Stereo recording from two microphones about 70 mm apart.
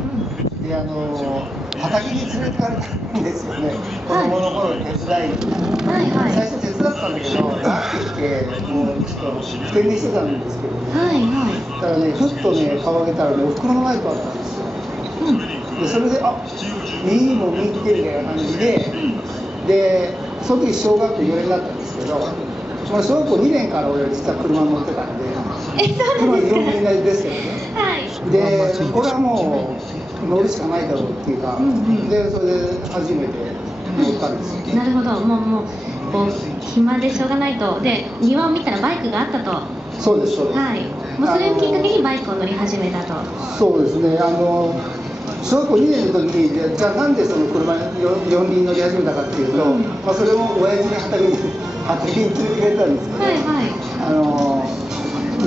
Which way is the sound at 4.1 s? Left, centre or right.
Centre.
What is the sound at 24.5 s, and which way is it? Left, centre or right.
A man's voice, centre.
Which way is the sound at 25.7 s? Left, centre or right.
Centre.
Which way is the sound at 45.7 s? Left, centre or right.
Centre.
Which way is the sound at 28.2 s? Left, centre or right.
Centre.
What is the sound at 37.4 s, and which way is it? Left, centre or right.
A woman's voice, right.